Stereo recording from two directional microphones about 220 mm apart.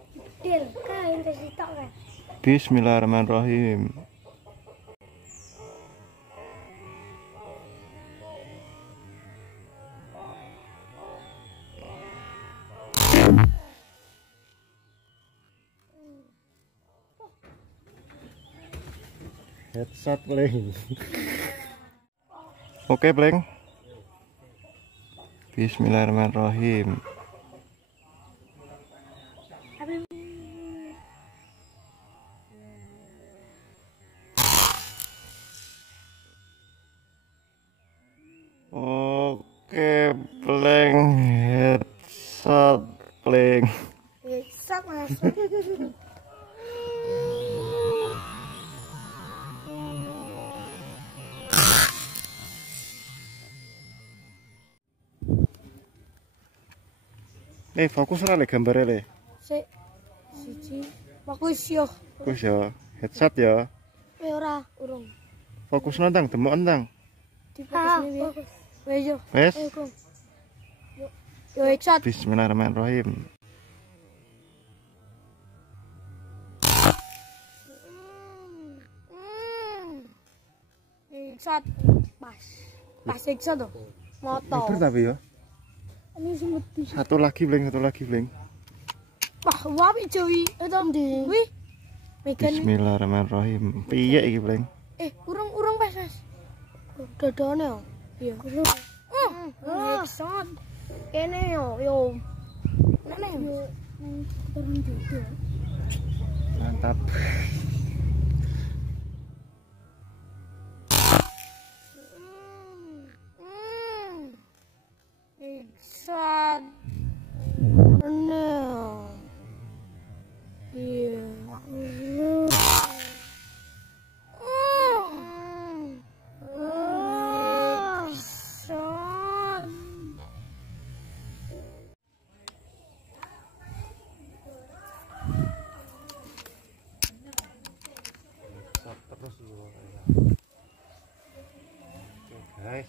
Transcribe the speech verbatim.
Bismillahirrahmanirrahim. Headshot Bleng. Oke Bleng. Bismillahirrahmanirrahim. Oke Bleng, headshot Bleng. Headshot masuk. Eh, fokus lah le gambarnya le. Sik, siji. Fokus yo. Fokus yo. Headshot ya. Eh ora, urung. Fokus nantang, demok nantang. Difokus ini. Wes yo. Wes. Yo headshot. Bismillahirrahmanirrahim. Headshot. Pas. Pas headshot tuh. Moto. Bener tapi ya. Ini semeti. Satu lagi Bleng, satu lagi Bleng. Wah, wapi cuy. Itu ndi? Wih. Bismillahirrahmanirrahim. Piye iki Bleng? Eh, urung-urung pas, Mas. Dodone yo. Iya. Oh, headshot. Kene yo, yo. Nene yo. Turun juga. Mantap. Headshot. No. Yeah. Headshot. Terus dulu. Oke guys.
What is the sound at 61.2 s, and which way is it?
Speech, 15° right (ahead or behind).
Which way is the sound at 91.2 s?
15° right (ahead or behind).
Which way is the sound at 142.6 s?
40° right (ahead or behind).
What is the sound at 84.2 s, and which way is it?
Speech, 10° left (ahead or behind).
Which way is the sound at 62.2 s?
40° right (ahead or behind).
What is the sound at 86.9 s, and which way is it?
Speech, 45° right (ahead or behind).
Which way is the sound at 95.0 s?
15° right (ahead or behind).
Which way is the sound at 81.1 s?
15° right (ahead or behind).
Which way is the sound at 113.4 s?
15° right (ahead or behind).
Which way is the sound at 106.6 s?
55° right (ahead or behind).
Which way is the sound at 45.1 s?
40° right (ahead or behind).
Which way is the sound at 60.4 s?
15° right (ahead or behind).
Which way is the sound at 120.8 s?
15° right (ahead or behind).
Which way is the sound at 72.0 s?
35° right (ahead or behind).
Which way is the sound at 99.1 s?
15° right (ahead or behind).